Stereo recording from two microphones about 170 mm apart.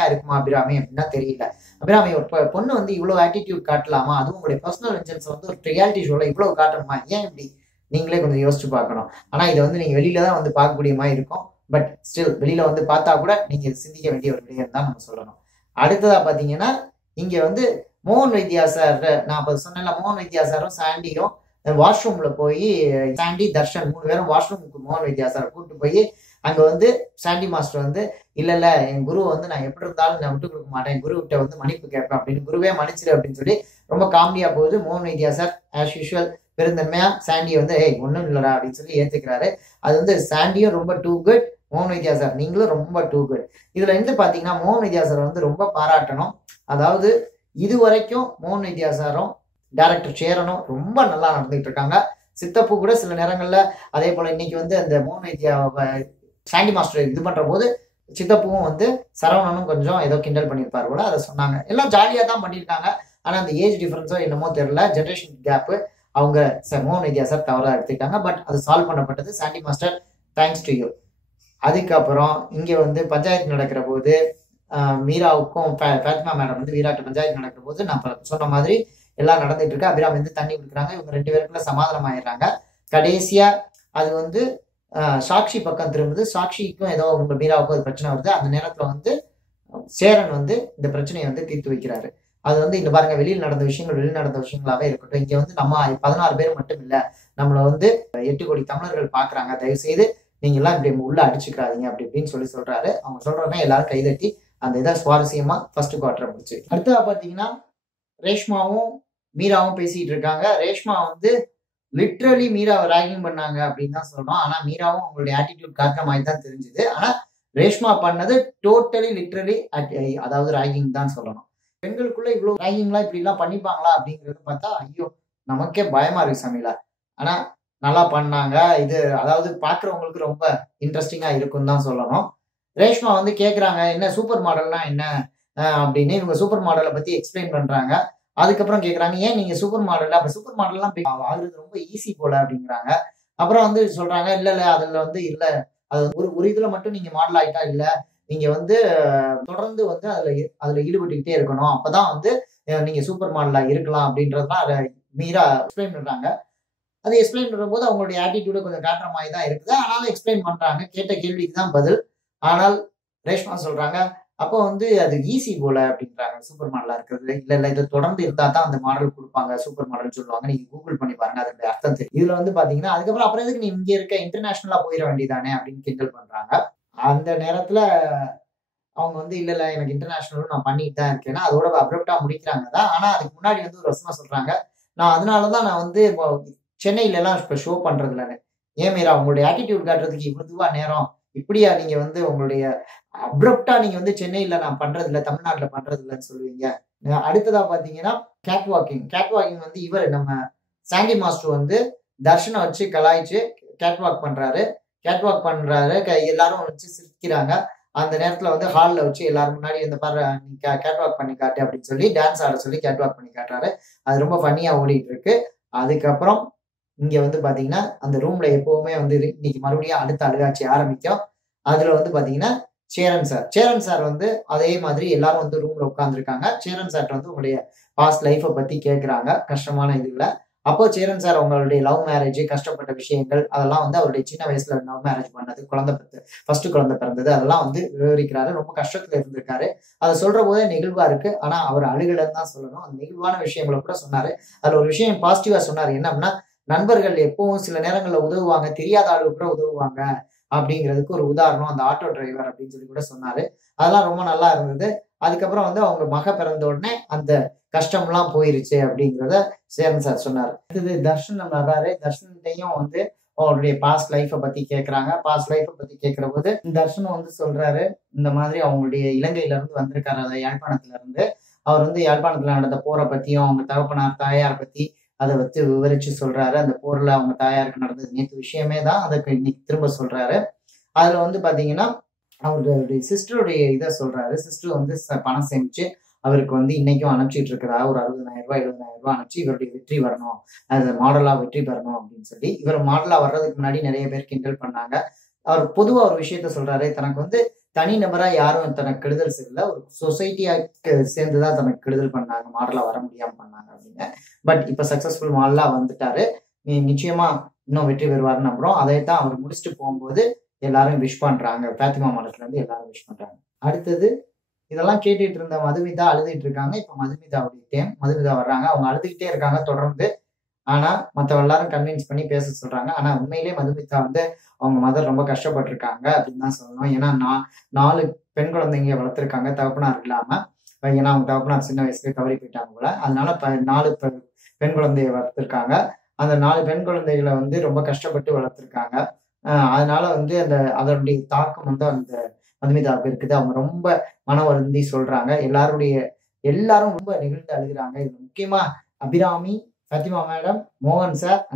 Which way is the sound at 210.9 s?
Centre (ahead or behind).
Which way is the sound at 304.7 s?
5° left (ahead or behind).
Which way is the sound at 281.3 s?
5° left (ahead or behind).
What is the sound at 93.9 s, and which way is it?
Speech, 5° left (ahead or behind).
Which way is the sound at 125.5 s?
Centre (ahead or behind).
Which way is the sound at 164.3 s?
5° left (ahead or behind).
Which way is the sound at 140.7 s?
5° left (ahead or behind).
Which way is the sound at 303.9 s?
5° left (ahead or behind).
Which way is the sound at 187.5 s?
5° left (ahead or behind).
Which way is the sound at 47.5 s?
5° left (ahead or behind).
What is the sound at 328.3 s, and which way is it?
Speech, 5° left (ahead or behind).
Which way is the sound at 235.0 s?
Centre (ahead or behind).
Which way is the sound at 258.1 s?
5° left (ahead or behind).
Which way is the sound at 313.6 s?
5° left (ahead or behind).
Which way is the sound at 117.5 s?
5° left (ahead or behind).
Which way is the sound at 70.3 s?
5° left (ahead or behind).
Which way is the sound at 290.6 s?
5° left (ahead or behind).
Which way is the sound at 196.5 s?
5° left (ahead or behind).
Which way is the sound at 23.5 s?
5° left (ahead or behind).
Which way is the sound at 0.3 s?
Centre (ahead or behind).